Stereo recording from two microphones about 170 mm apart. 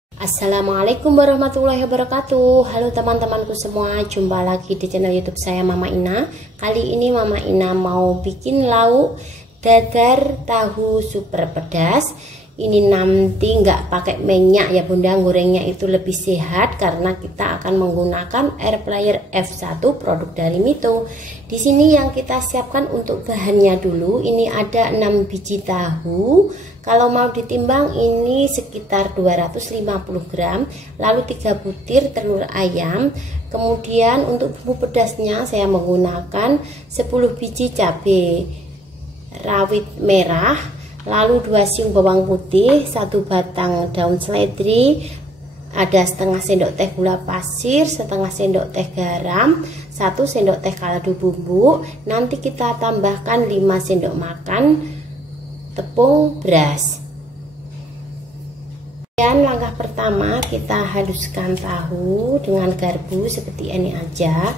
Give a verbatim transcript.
Assalamualaikum warahmatullahi wabarakatuh. Halo teman-temanku semua, jumpa lagi di channel YouTube saya Mama Ina. Kali ini Mama Ina mau bikin lauk dadar tahu super pedas. Ini nanti nggak pakai minyak ya bunda, gorengnya itu lebih sehat karena kita akan menggunakan air fryer F satu produk dari Mito. Di sini yang kita siapkan untuk bahannya dulu, ini ada enam biji tahu. Kalau mau ditimbang ini sekitar dua ratus lima puluh gram, lalu tiga butir telur ayam. Kemudian untuk bumbu pedasnya saya menggunakan sepuluh biji cabai rawit merah, lalu dua siung bawang putih, satu batang daun seledri, ada setengah sendok teh gula pasir, setengah sendok teh garam, satu sendok teh kaldu bumbu. Nanti kita tambahkan lima sendok makan tepung beras. Dan langkah pertama kita haluskan tahu dengan garpu seperti ini aja.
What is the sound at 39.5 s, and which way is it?
A woman's voice, 45° right (ahead or behind).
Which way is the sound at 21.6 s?
50° right (ahead or behind).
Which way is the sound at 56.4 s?
45° right (ahead or behind).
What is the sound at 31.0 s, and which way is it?
A woman's voice, 40° right (ahead or behind).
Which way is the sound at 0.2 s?
40° right (ahead or behind).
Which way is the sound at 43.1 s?
35° right (ahead or behind).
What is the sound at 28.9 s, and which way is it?
A woman's voice, 45° right (ahead or behind).